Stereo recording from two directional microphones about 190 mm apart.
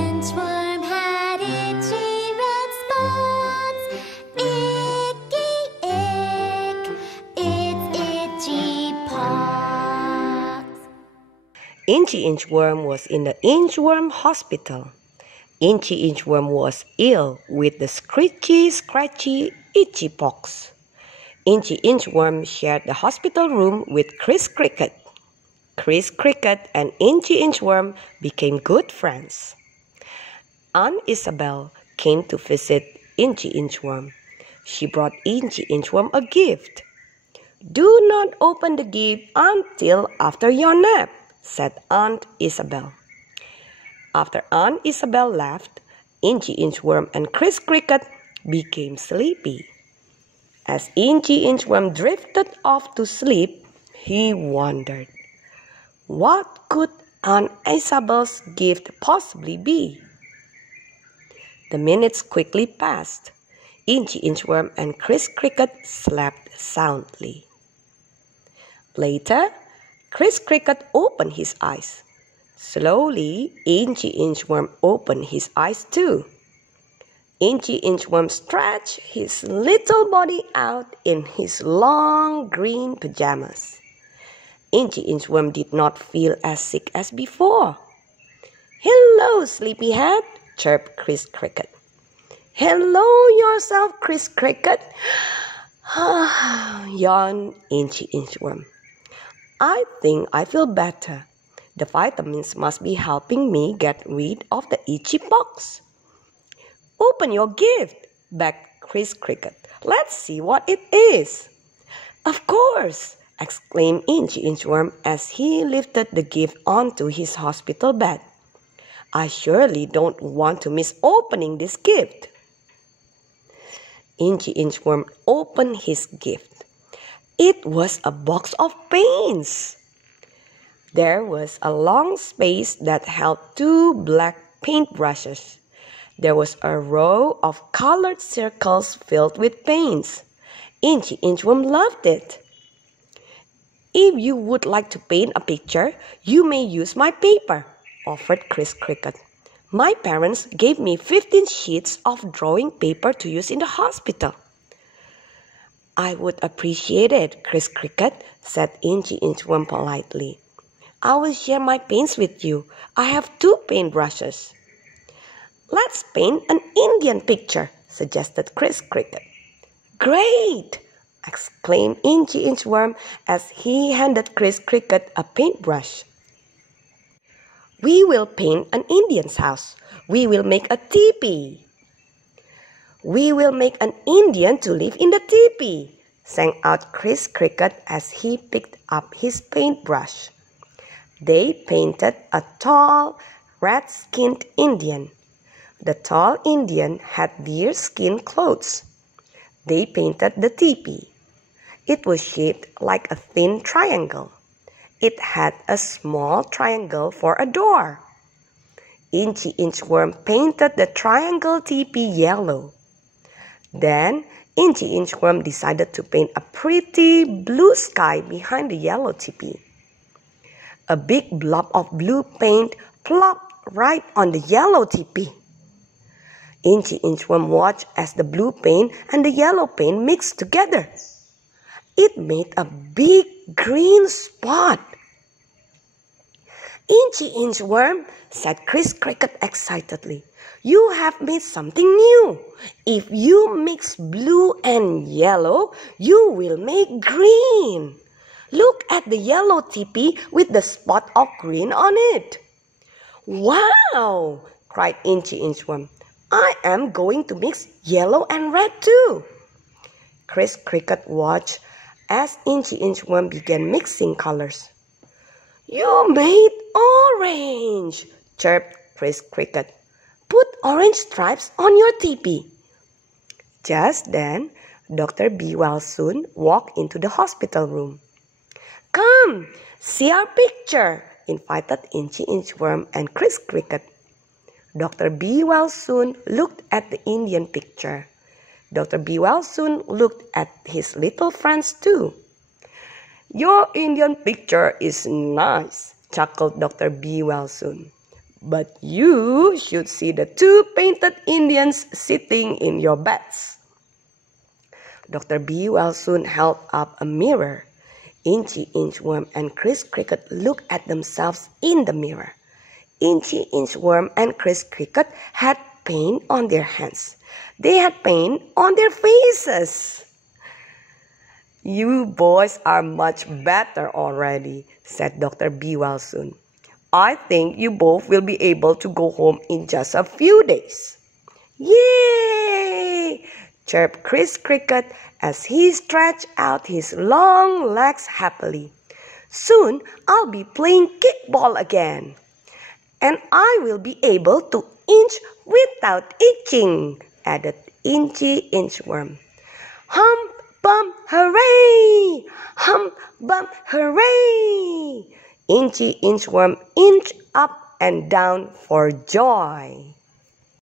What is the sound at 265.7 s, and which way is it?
A man's voice, 20° right (ahead or behind).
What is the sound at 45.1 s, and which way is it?
Speech, 30° right (ahead or behind).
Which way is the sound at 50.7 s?
25° right (ahead or behind).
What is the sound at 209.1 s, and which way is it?
Speech, 15° right (ahead or behind).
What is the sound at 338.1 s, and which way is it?
A woman's voice, 15° right (ahead or behind).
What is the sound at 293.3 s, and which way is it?
Speech, 15° right (ahead or behind).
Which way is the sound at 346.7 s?
Centre (ahead or behind).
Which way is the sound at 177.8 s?
20° right (ahead or behind).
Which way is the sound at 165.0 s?
25° right (ahead or behind).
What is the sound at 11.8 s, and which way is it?
Speech, 40° right (ahead or behind).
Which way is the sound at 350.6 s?
15° right (ahead or behind).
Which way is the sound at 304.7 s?
15° right (ahead or behind).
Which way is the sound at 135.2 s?
30° right (ahead or behind).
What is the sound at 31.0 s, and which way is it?
Speech, 35° right (ahead or behind).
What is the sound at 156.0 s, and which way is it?
Speech, 30° right (ahead or behind).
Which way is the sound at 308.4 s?
20° right (ahead or behind).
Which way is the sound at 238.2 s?
30° right (ahead or behind).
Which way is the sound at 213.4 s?
20° right (ahead or behind).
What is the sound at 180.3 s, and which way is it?
Speech, 25° right (ahead or behind).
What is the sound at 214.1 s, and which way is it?
A man's voice, 15° right (ahead or behind).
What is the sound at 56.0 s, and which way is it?
Speech, 25° right (ahead or behind).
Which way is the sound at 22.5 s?
35° right (ahead or behind).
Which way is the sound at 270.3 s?
20° right (ahead or behind).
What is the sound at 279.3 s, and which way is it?
A woman's voice, 20° right (ahead or behind).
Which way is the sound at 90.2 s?
25° right (ahead or behind).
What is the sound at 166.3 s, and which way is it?
Speech, 30° right (ahead or behind).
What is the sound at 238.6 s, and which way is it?
A woman's voice, 20° right (ahead or behind).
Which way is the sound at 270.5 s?
20° right (ahead or behind).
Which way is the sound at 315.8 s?
20° right (ahead or behind).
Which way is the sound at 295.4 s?
20° right (ahead or behind).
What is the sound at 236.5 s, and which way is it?
Speech, 15° right (ahead or behind).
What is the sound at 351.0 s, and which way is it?
A woman's voice, 15° right (ahead or behind).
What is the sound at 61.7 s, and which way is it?
Speech, 30° right (ahead or behind).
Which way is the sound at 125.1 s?
30° right (ahead or behind).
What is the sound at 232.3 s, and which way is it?
Speech, 20° right (ahead or behind).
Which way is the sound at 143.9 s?
25° right (ahead or behind).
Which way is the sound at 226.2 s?
15° right (ahead or behind).